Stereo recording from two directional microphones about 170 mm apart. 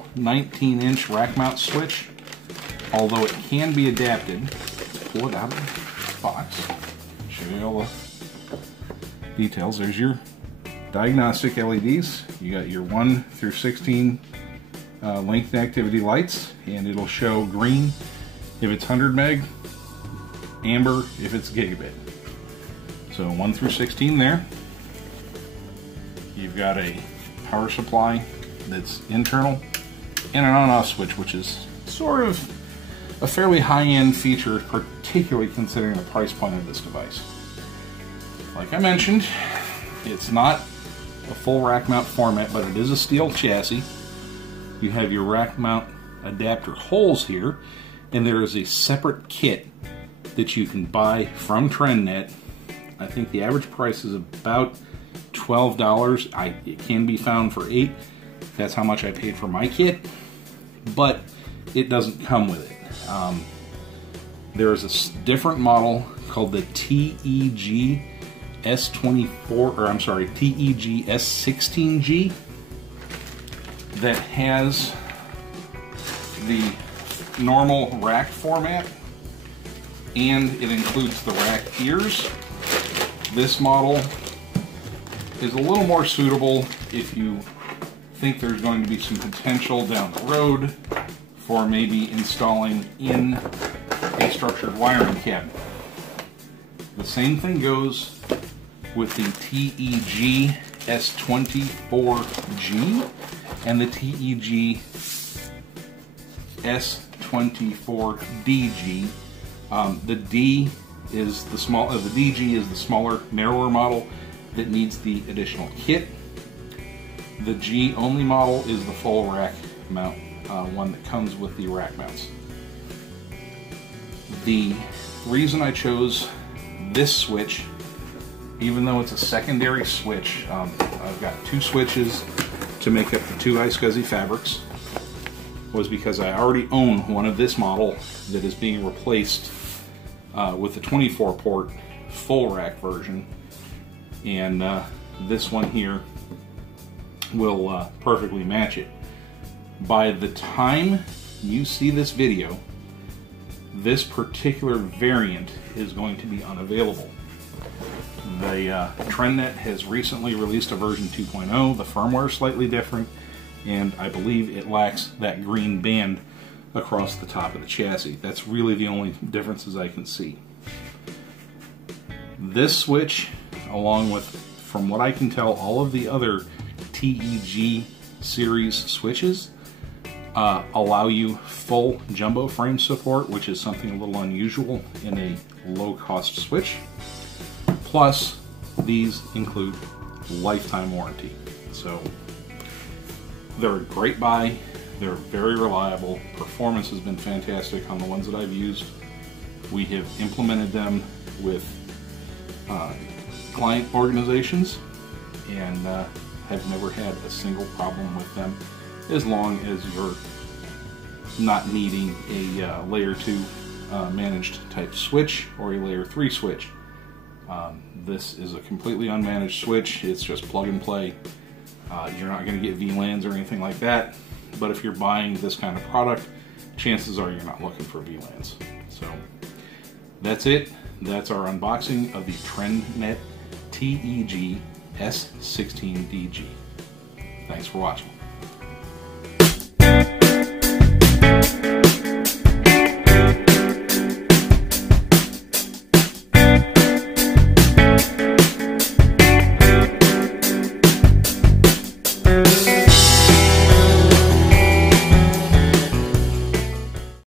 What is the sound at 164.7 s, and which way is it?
Speech, 30° left (ahead or behind).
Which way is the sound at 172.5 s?
30° left (ahead or behind).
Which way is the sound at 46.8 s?
35° left (ahead or behind).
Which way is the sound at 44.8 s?
25° left (ahead or behind).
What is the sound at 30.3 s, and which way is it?
Speech, 30° left (ahead or behind).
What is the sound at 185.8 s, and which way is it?
Speech, 25° left (ahead or behind).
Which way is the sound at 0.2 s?
30° left (ahead or behind).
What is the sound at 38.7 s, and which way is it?
Speech, 35° left (ahead or behind).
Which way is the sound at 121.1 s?
30° left (ahead or behind).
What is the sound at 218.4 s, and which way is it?
Speech, 35° left (ahead or behind).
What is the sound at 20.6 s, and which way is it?
Speech, 30° left (ahead or behind).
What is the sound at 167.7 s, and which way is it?
Speech, 30° left (ahead or behind).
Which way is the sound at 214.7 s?
30° left (ahead or behind).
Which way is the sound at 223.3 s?
25° left (ahead or behind).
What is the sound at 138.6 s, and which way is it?
Speech, 40° left (ahead or behind).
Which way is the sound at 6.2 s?
25° left (ahead or behind).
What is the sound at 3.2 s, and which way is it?
Speech, 25° left (ahead or behind).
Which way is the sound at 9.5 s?
35° left (ahead or behind).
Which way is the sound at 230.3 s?
30° left (ahead or behind).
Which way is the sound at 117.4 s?
30° left (ahead or behind).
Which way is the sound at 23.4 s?
25° left (ahead or behind).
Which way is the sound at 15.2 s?
25° left (ahead or behind).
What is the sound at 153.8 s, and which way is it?
Speech, 25° left (ahead or behind).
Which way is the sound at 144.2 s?
30° left (ahead or behind).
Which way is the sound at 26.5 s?
30° left (ahead or behind).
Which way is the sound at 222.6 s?
35° left (ahead or behind).